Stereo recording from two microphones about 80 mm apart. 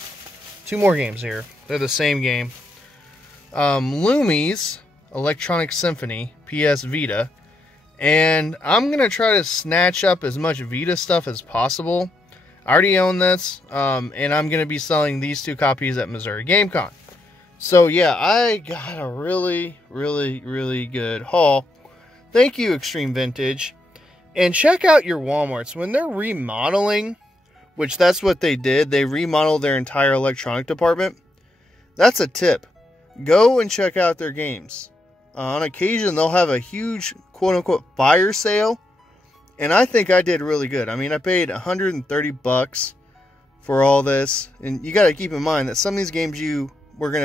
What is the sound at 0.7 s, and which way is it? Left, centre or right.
Speech, right.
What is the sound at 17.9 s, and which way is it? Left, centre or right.
Speech, centre.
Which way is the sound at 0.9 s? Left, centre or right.
Centre.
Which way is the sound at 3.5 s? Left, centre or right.
Centre.